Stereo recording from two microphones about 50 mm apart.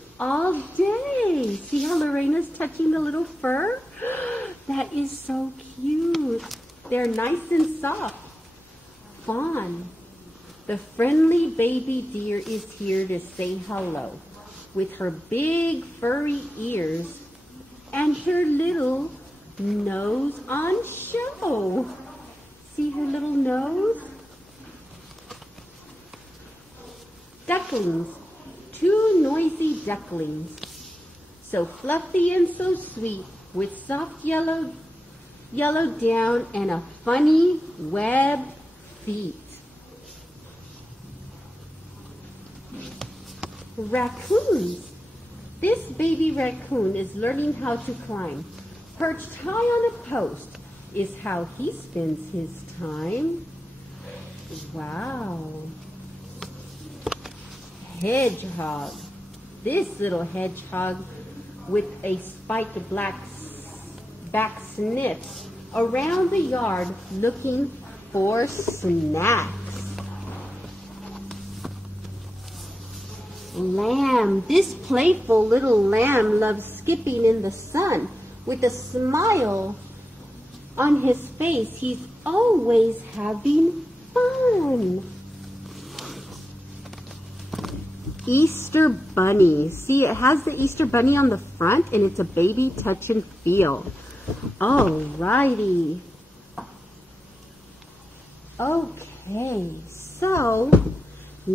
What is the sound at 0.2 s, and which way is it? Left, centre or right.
A woman's voice, left.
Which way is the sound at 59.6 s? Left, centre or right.
Left.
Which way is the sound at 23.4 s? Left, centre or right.
Centre.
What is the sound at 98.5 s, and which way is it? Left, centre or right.
A woman's voice, left.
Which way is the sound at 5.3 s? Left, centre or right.
Centre.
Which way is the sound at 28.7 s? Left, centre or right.
Left.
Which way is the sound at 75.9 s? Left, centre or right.
Right.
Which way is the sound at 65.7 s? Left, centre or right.
Left.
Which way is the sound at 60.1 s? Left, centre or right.
Left.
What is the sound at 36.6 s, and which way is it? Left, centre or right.
A woman's voice, centre.